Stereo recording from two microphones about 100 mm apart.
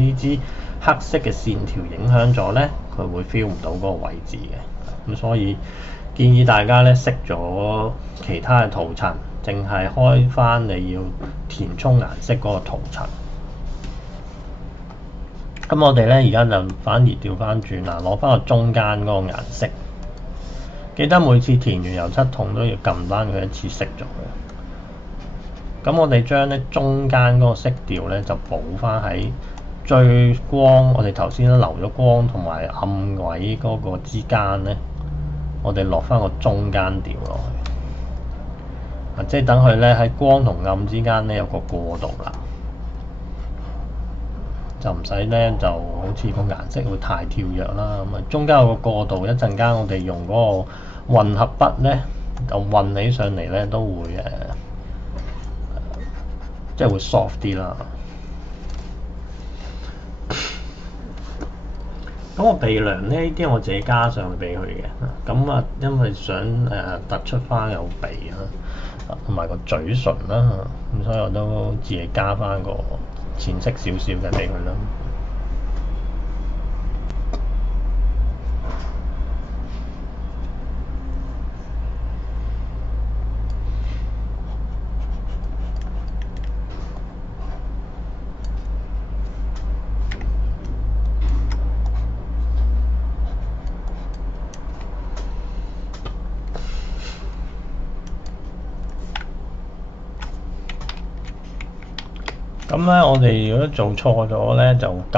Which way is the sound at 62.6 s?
15° right (ahead or behind).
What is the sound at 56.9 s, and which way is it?
Speech, 15° right (ahead or behind).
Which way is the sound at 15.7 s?
10° right (ahead or behind).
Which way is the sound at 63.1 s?
15° right (ahead or behind).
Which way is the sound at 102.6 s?
10° right (ahead or behind).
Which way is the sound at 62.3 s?
5° right (ahead or behind).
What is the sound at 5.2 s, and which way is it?
Speech, 15° right (ahead or behind).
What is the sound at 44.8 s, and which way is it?
Speech, 10° right (ahead or behind).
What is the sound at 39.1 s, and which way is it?
Speech, 15° right (ahead or behind).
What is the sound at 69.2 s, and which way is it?
Speech, 5° right (ahead or behind).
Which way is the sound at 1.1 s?
15° right (ahead or behind).